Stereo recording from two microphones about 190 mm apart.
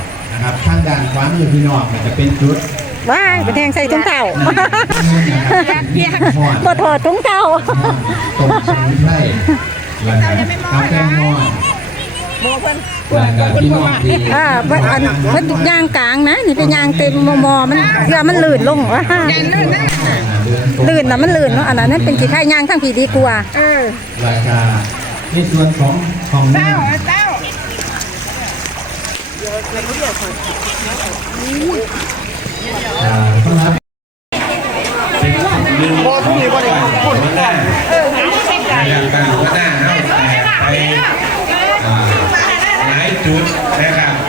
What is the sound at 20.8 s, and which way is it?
Speech, 5° left (ahead or behind).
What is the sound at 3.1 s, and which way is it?
Speech, 10° left (ahead or behind).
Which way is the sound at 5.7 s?
50° right (ahead or behind).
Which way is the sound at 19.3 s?
65° left (ahead or behind).